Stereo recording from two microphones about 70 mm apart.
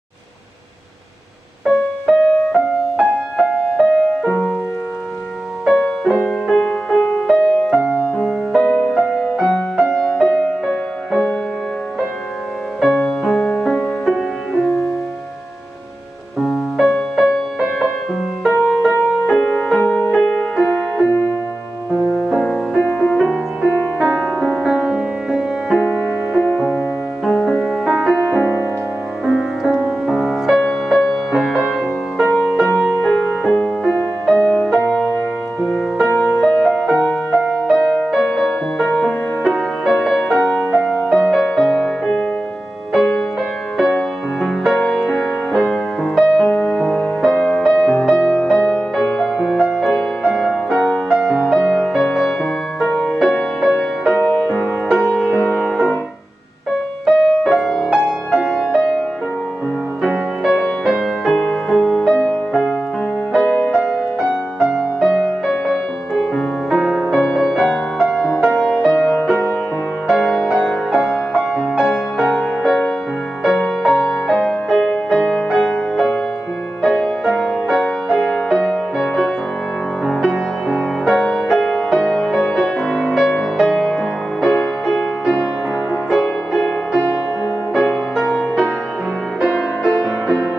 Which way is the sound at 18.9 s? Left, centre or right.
Centre.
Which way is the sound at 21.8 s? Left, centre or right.
Right.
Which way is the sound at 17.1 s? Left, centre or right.
Centre.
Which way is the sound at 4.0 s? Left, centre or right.
Centre.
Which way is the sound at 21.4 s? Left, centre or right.
Left.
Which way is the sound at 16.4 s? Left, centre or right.
Centre.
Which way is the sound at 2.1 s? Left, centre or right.
Centre.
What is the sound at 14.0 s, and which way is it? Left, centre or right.
Music, centre.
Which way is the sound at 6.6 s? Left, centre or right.
Centre.